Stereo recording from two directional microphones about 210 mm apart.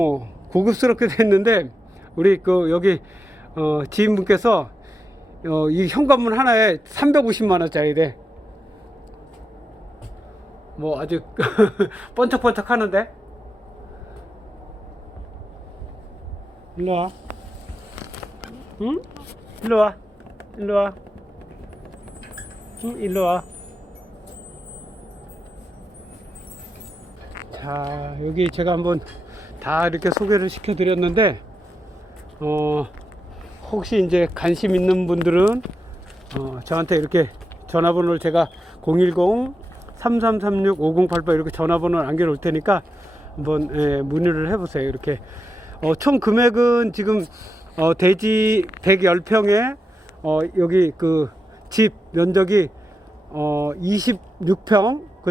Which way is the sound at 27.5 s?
20° right (ahead or behind).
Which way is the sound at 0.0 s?
10° right (ahead or behind).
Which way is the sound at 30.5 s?
30° right (ahead or behind).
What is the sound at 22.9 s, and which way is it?
Speech, 5° left (ahead or behind).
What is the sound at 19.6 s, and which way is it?
Speech, centre (ahead or behind).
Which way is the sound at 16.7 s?
30° right (ahead or behind).